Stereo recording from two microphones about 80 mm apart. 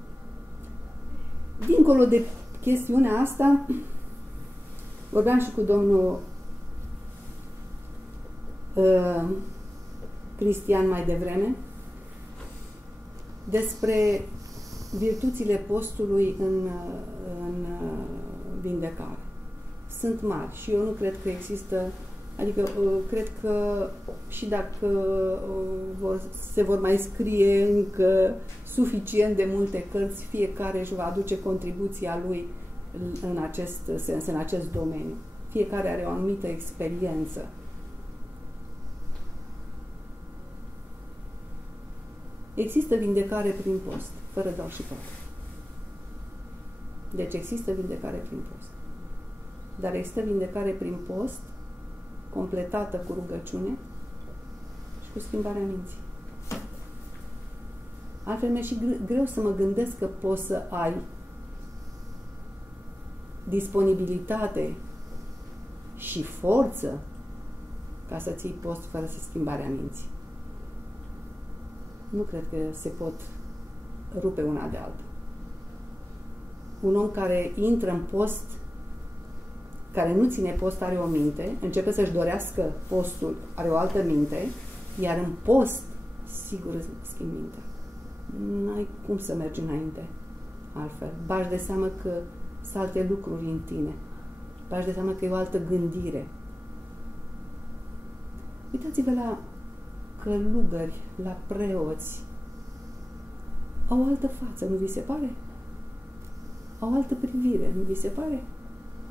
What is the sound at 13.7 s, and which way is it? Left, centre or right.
Speech, right.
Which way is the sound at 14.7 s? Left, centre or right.
Right.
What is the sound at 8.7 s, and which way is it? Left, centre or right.
A woman's voice, right.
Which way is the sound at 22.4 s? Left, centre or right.
Right.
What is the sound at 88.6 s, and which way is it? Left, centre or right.
A woman's voice, right.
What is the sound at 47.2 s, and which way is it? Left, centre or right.
A woman's voice, right.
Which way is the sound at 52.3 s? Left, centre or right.
Right.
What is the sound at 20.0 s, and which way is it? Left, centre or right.
A woman's voice, right.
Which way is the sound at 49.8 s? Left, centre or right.
Right.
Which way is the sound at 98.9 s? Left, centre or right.
Right.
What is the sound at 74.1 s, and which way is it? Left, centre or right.
Speech, right.